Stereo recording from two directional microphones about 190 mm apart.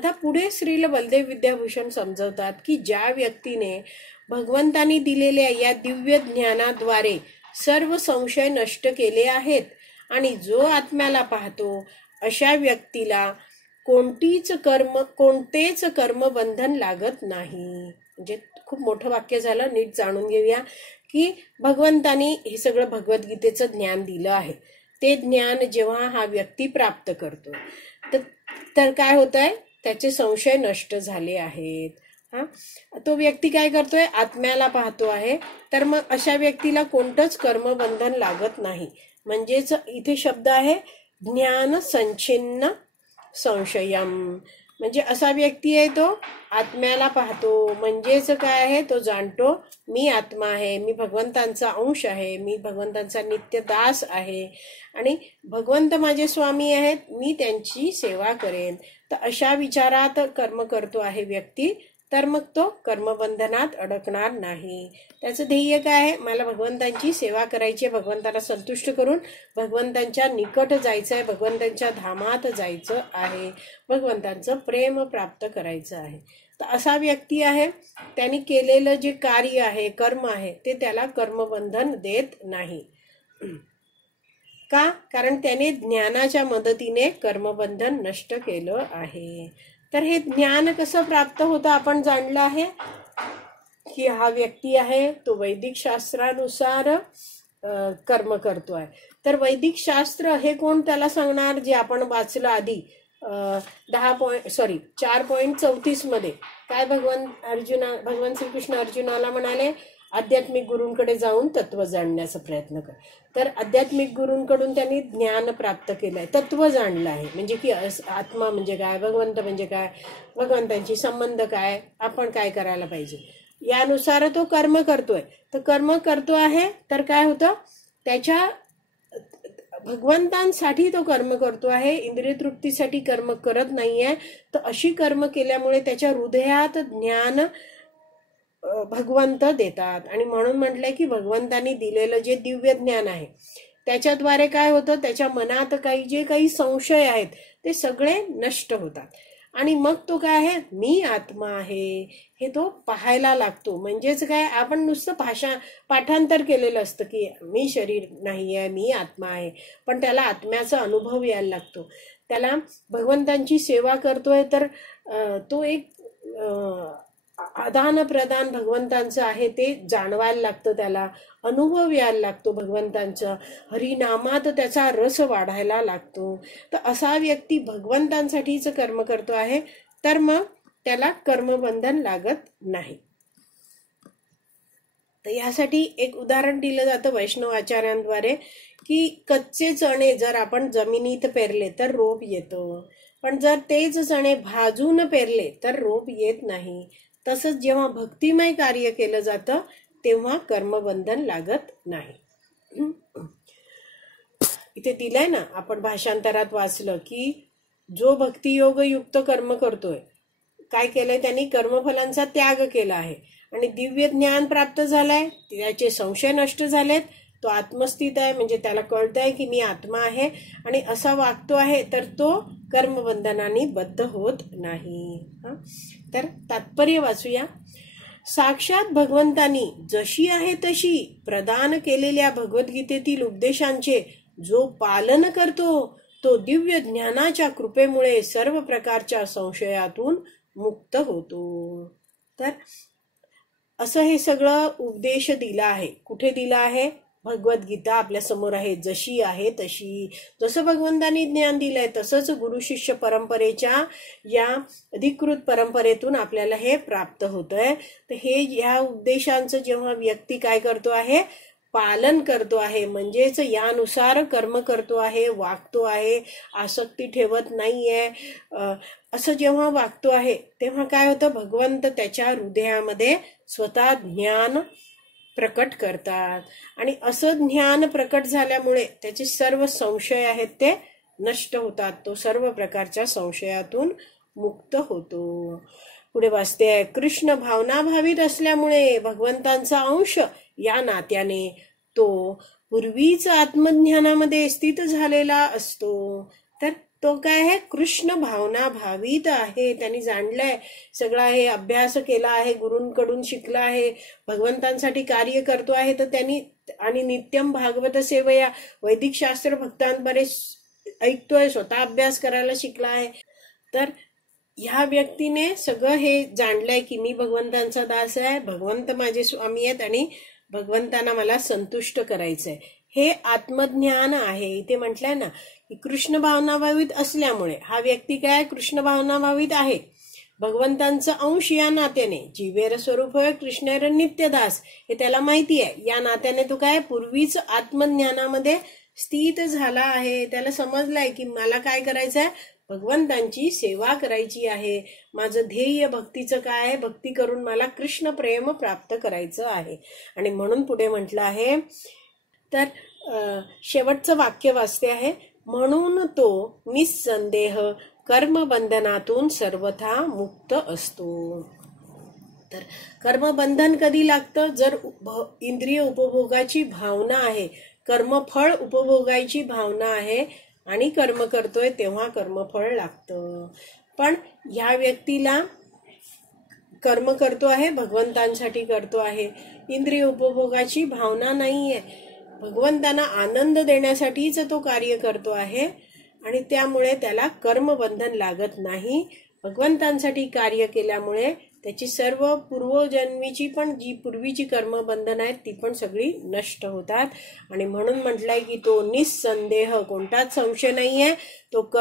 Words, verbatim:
आता पुढे श्रील बलदेव विद्याभूषण समजवतात की ज्या व्यक्तीने भगवंतांनी दिलेल्या या दिव्य ज्ञानाद्वारे सर्व संशय नष्ट केले आहेत आणि जो आत्म्याला पाहतो अशा व्यक्तीला कोणतीच कर्म कोणतेच कर्मबंधन लागत नाही. म्हणजे खूप मोठं वाक्य झालं, नीट जाणून घेऊया की भगवंतांनी हे सगळं भगवद्गीतेचं ज्ञान दिलं आहे. ते ज्ञान जेव्हा हा व्यक्ती प्राप्त करतो तर तर काय होत आहे, त्याचे संशय नष्ट झाले आहेत. हा तो व्यक्ती काय करतोय, आत्म्याला पाहतो आहे. तर मग अशा व्यक्तीला कोणतंच कर्मबंधन लागत नाही. म्हणजेच इथे शब्द आहे ज्ञान संचिन्न संशयम. म्हणजे असा व्यक्ती आहे तो आत्म्याला पाहतो. म्हणजेच काय आहे, तो जाणतो मी आत्मा आहे, मी भगवंतांचा अंश आहे, मी भगवंतांचा नित्य दास आहे आणि भगवंत माझे स्वामी आहेत, मी त्यांची सेवा करेन. तर अशा विचारात कर्म करतो आहे व्यक्ती, तर मग तो कर्मबंधनात अडकणार नाही. त्याचं ध्येय काय आहे, मला भगवंतांची सेवा करायची आहे, भगवंताला संतुष्ट करून भगवंतांच्या निकट जायचं आहे, भगवंतांच्या धामात जायचं आहे, भगवंतांचं प्रेम प्राप्त करायचं आहे. तर असा व्यक्ती आहे, त्यांनी केलेलं जे कार्य आहे, कर्म आहे, ते त्याला कर्मबंधन देत नाही. का? कारण त्याने ज्ञानाच्या मदतीने कर्मबंधन नष्ट केलं आहे. तर हे ज्ञान कसं प्राप्त होतं आपण जाणलं आहे की हा व्यक्ती आहे तो वैदिक शास्त्रानुसार कर्म करतो आहे. तर वैदिक शास्त्र हे कोण त्याला सांगणार, जे आपण वाचलं आधी दहा पॉईंट सॉरी चार पॉईंट चौतीस मध्ये काय भगवान अर्जुना भगवान श्रीकृष्ण अर्जुनाला म्हणाले, आध्यात्मिक गुरूंकडे जाऊन तत्व जाणण्याचा प्रयत्न कर. तर आध्यात्मिक गुरूंकडून त्यांनी ज्ञान प्राप्त केलंय, तत्व जाणलं आहे. म्हणजे की आत्मा म्हणजे काय, भगवंत म्हणजे काय, भगवंतांची संबंध काय, आपण काय करायला पाहिजे, यानुसार तो कर्म करतोय. तर कर्म करतो आहे तर काय होतं, त्याच्या भगवंतांसाठी तो कर्म करतो आहे, इंद्रिय तृप्तीसाठी कर्म करत नाहीये. तर अशी कर्म केल्यामुळे त्याच्या हृदयात ज्ञान भगवंत देतात. आणि म्हणून म्हटलंय की भगवंतांनी दिलेलं जे दिव्य ज्ञान आहे त्याच्याद्वारे काय होतं, त्याच्या मनात काही जे काही संशय आहेत ते सगळे नष्ट होतात. आणि मग तो काय आहे, मी आत्मा आहे हे तो पाहायला लागतो. म्हणजेच काय, आपण नुसतं भाषा पाठांतर केलेलं असतं की मी शरीर नाही आहे, मी आत्मा आहे, पण त्याला आत्म्याचा अनुभव यायला लागतो. त्याला भगवंतांची सेवा करतोय तर तो एक आदान प्रदान भगवंतांचं आहे ते जाणवायला लागतं, त्याला अनुभव यायला लागतो भगवंतांचा, हरिनामात त्याचा रस वाढायला लागतो. तर असा व्यक्ती भगवंतांसाठीच कर्म करतो आहे तर मग त्याला कर्मबंधन लागत नाही. तर यासाठी एक उदाहरण दिलं जातं वैष्णव आचार्यांद्वारे की कच्चे चणे जर आपण जमिनीत पेरले तर रोप येतो, पण जर तेच चणे भाजून पेरले तर रोप येत नाही. तसंच जेव्हा भक्तिमय कार्य केलं जातं तेव्हा कर्मबंधन लागत नाही. इथे दिलंय ना, आपण भाषांतरात वाचलं की जो भक्तियोग युक्त कर्म करतोय, काय केलंय त्यांनी, कर्मफलांचा त्याग केला आहे आणि दिव्य ज्ञान प्राप्त झालंय, त्याचे संशय नष्ट झालेत, तो आत्मस्थित आहे, म्हणजे त्याला कळतंय की मी आत्मा आहे आणि असा वागतो आहे, तर तो कर्मबंधनाने बद्ध होत नाही. तर तात्पर्य वाचूया. साक्षात भगवंतांनी जशी आहे तशी प्रदान केलेल्या भगवद्गीतेतील उपदेशांचे जो पालन करतो तो दिव्य ज्ञानाच्या कृपेमुळे सर्व प्रकारच्या संशयातून मुक्त होतो. तर असं हे सगळं उपदेश दिला आहे. कुठे दिला आहे? भगवद्गीता आपल्या समोर आहे, जशी आहे तशी. जसं भगवंतांनी ज्ञान दिलंय तसंच गुरु शिष्य परंपरेच्या या अधिकृत परंपरेतून आपल्याला हे प्राप्त होतंय. तर हे या उपदेशांचं जेव्हा व्यक्ती काय करतो आहे, पालन करतो आहे, म्हणजेच यानुसार कर्म करतो आहे, वागतो आहे, आसक्ती ठेवत नाहीये, असं जेव्हा वागतो आहे तेव्हा काय होतं, भगवंत त्याच्या हृदयामध्ये स्वतः ज्ञान प्रकट करतात आणि असं ज्ञान प्रकट झाल्यामुळे त्याचे सर्व संशय आहेत ते नष्ट होतात. तो सर्व प्रकारच्या संशयातून मुक्त होतो. पुढे वाचते आहे, कृष्ण भावनाभावित असल्यामुळे भगवंतांचा अंश या नात्याने तो पूर्वीच आत्मज्ञानामध्ये स्थित झालेला असतो. तर तो काय आहे, कृष्ण भावना भावित आहे. त्यांनी जाणलंय सगळा, हे अभ्यास केला आहे, गुरूंकडून शिकला आहे, भगवंतांसाठी कार्य करतो आहे. तर त्यांनी आणि नित्यम भागवत सेवया वैदिक शास्त्र भक्तांबरेच ऐकतोय, स्वतः अभ्यास करायला शिकला आहे. तर ह्या व्यक्तीने सगळं हे जाणलंय की मी भगवंतांचा दास आहे, भगवंत माझे स्वामी आहेत आणि भगवंतांना मला संतुष्ट करायचंय. हे आत्मज्ञान आहे. इथे म्हटलंय ना की कृष्ण भावनाभावित असल्यामुळे हा व्यक्ती काय, कृष्ण भावनाभावित आहे, भगवंतांचा अंश या नात्याने, जीवेर स्वरूप होय कृष्णेर नित्यदास, हे त्याला माहिती आहे. या नात्याने तो काय, पूर्वीच आत्मज्ञानामध्ये स्थित झाला आहे. त्याला समजलंय की मला काय करायचंय, भगवंतांची सेवा करायची आहे, माझं ध्येय भक्तीचं काय आहे, भक्ती करून मला कृष्ण प्रेम प्राप्त करायचं आहे. आणि म्हणून पुढे म्हटलं आहे, तर शेवटचं वाक्य वाचते आहे, म्हणून तो निस्संदेह कर्मबंधनातून सर्वथा मुक्त असतो. तर कर्मबंधन कधी लागतं, जर इंद्रिय उपभोगाची भावना आहे, कर्मफळ उपभोगायची भावना आहे आणि कर्म करतोय तेव्हा कर्मफळ लागतं. पण ह्या व्यक्तीला कर्म करतो आहे, भगवंतांसाठी करतो आहे, इंद्रिय उपभोगाची भावना नाहीये, भगवंतांना आनंद देण्यासाठीच तो कार्य करतो आहे आणि त्यामुळे त्याला कर्मबंधन लागत नाही. भगवंतांसाठी कार्य केल्यामुळे त्याची सर्व पूर्वजन्मीची पण जी पूर्वीची कर्मबंधन आहेत ती पण सगळी नष्ट होतात. आणि म्हणून म्हटलंय की तो निस्संदेह, कोणताच संशय नाहीये, तो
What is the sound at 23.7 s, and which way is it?
Speech, 35° left (ahead or behind).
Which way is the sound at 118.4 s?
35° left (ahead or behind).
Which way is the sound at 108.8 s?
30° left (ahead or behind).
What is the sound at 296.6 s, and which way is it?
Speech, 40° left (ahead or behind).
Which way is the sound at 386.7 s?
35° left (ahead or behind).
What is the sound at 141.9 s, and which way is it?
Speech, 35° left (ahead or behind).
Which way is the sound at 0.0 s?
35° left (ahead or behind).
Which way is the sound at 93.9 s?
35° left (ahead or behind).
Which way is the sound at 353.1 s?
40° left (ahead or behind).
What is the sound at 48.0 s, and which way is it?
A woman's voice, 35° left (ahead or behind).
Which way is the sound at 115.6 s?
30° left (ahead or behind).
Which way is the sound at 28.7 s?
40° left (ahead or behind).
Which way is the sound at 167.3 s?
35° left (ahead or behind).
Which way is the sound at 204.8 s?
35° left (ahead or behind).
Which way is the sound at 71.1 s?
40° left (ahead or behind).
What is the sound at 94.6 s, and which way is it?
Speech, 35° left (ahead or behind).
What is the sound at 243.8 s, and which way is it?
A woman's voice, 35° left (ahead or behind).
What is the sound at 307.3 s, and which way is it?
Speech, 40° left (ahead or behind).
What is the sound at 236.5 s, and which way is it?
Speech, 40° left (ahead or behind).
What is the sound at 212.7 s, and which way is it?
A woman's voice, 35° left (ahead or behind).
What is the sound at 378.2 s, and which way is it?
A woman's voice, 40° left (ahead or behind).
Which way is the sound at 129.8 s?
40° left (ahead or behind).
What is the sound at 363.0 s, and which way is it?
A woman's voice, 40° left (ahead or behind).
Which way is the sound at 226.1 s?
35° left (ahead or behind).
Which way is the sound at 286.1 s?
30° left (ahead or behind).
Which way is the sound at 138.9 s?
35° left (ahead or behind).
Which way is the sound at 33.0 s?
40° left (ahead or behind).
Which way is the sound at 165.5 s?
40° left (ahead or behind).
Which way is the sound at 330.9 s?
35° left (ahead or behind).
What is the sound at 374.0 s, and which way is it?
Speech, 40° left (ahead or behind).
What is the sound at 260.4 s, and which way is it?
A woman's voice, 35° left (ahead or behind).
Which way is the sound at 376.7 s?
40° left (ahead or behind).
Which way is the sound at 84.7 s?
35° left (ahead or behind).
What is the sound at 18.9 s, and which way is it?
A woman's voice, 40° left (ahead or behind).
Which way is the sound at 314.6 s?
40° left (ahead or behind).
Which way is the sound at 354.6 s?
35° left (ahead or behind).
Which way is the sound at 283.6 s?
40° left (ahead or behind).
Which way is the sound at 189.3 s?
40° left (ahead or behind).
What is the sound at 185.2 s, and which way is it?
Speech, 35° left (ahead or behind).